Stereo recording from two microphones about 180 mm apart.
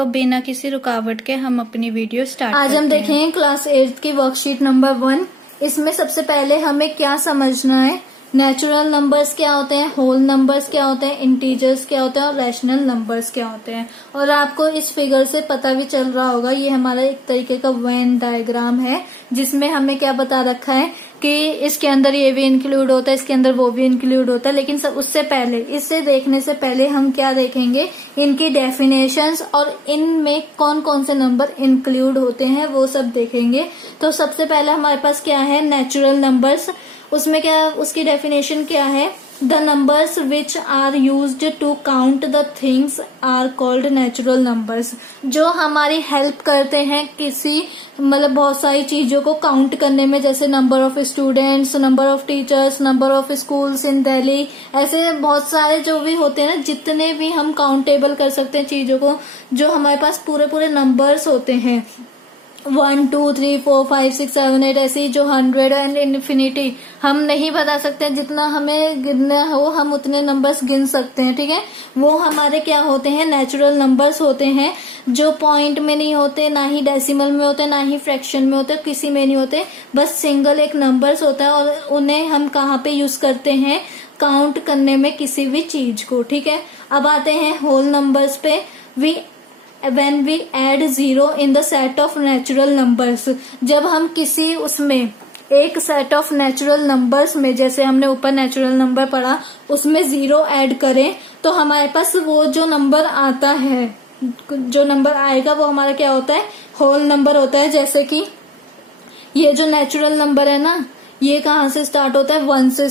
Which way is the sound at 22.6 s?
Centre (ahead or behind).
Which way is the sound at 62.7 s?
35° left (ahead or behind).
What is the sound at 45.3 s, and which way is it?
A woman's voice, 5° left (ahead or behind).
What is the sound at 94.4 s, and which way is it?
A woman's voice, 15° left (ahead or behind).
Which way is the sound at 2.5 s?
20° left (ahead or behind).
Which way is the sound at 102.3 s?
40° left (ahead or behind).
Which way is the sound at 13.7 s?
5° left (ahead or behind).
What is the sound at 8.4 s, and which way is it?
Speech, 25° left (ahead or behind).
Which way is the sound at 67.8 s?
10° left (ahead or behind).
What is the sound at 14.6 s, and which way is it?
Speech, 25° left (ahead or behind).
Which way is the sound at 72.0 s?
35° left (ahead or behind).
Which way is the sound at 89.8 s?
35° left (ahead or behind).